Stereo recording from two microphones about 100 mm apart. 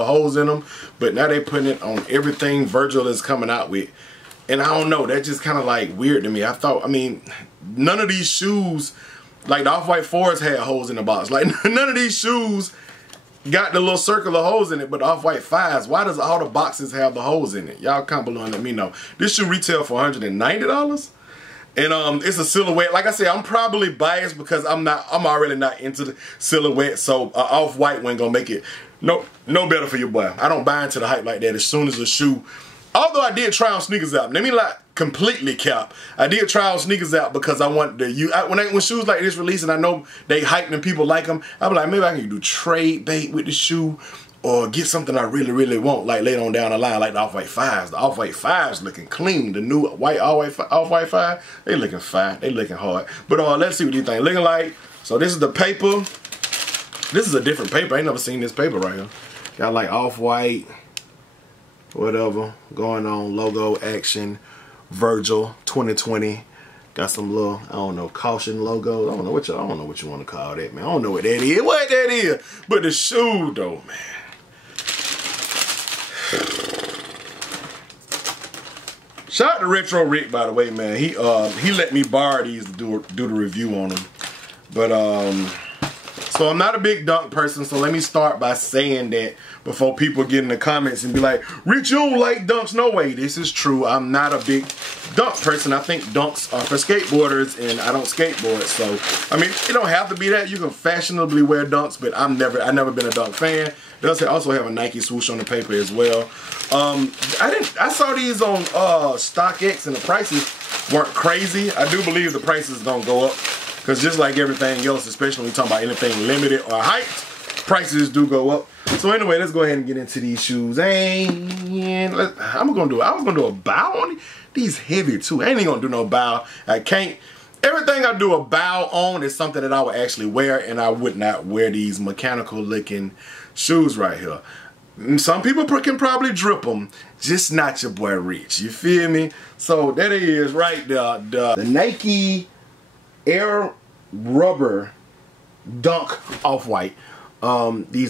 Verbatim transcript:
holes in them, but now they putting it on everything Virgil is coming out with. And I don't know, that's just kind of like weird to me. I thought, I mean, none of these shoes, like the Off-White fours had holes in the box. Like none of these shoes got the little circular holes in it, but the Off-White fives, why does all the boxes have the holes in it? Y'all comment below and let me know. This shoe retail for one hundred ninety dollars. And um, it's a silhouette. Like I said, I'm probably biased because I'm not, I'm already not into the silhouette, so uh, Off-White wasn't gonna make it no, no better for your boy. I don't buy into the hype like that as soon as a shoe. Although I did try on sneakers out. Let me not completely cap. I did try on sneakers out because I wanted to use, I, when, I, when shoes like this release and I know they hype and people like them, I'm like, maybe I can do trade bait with the shoe or get something I really, really want, like later on down the line, like the Off-White fives. The Off-White fives looking clean. The new white Off-White five, they looking fine. They looking hard. But uh, let's see what you think. Looking like, so this is the paper. This is a different paper. I ain't never seen this paper right here. Got like Off-White, whatever, going on, logo, action, Virgil, twenty twenty. Got some little, I don't know, caution logo. I don't know what you, I don't know what you want to call that, man. I don't know what that is. What that is? But the shoe, though, man. Shout out to Retro Rick, by the way, man. He uh he let me borrow these to do do the review on them. But um, so I'm not a big dunk person. So let me start by saying that before people get in the comments and be like, Rich, you don't like dunks. No way. This is true. I'm not a big dunk person. I think dunks are for skateboarders, and I don't skateboard. So I mean, it don't have to be that. You can fashionably wear dunks, but I'm never I never been a dunk fan. It does also have a Nike swoosh on the paper as well. Um, I didn't. I saw these on uh, StockX, and the prices weren't crazy. I do believe the prices don't go up because just like everything else, especially when we talk about anything limited or hyped, prices do go up. So anyway, let's go ahead and get into these shoes. And let's, I'm gonna do. I was gonna do a bow on these heavy too. I ain't gonna do no bow. I can't. Everything I do a bow on is something that I would actually wear, and I would not wear these mechanical looking shoes right here. Some people can probably drip them, just not your boy Rich. You feel me? So that is right there, the, the Nike Air Rubber Dunk Off-White. Um, these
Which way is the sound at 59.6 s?
20° left (ahead or behind).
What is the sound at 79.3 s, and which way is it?
A man's voice, 5° right (ahead or behind).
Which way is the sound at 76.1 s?
5° right (ahead or behind).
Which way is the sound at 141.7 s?
20° right (ahead or behind).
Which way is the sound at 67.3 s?
30° left (ahead or behind).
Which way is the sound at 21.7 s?
5° right (ahead or behind).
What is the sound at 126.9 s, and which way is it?
Speech, centre (ahead or behind).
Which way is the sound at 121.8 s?
5° right (ahead or behind).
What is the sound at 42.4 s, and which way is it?
A man's voice, 5° right (ahead or behind).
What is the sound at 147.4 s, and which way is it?
Speech, 20° left (ahead or behind).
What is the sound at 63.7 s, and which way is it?
Speech, 15° left (ahead or behind).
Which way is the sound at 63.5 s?
25° left (ahead or behind).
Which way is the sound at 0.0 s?
Centre (ahead or behind).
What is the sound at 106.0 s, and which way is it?
Speech, centre (ahead or behind).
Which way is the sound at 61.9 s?
30° left (ahead or behind).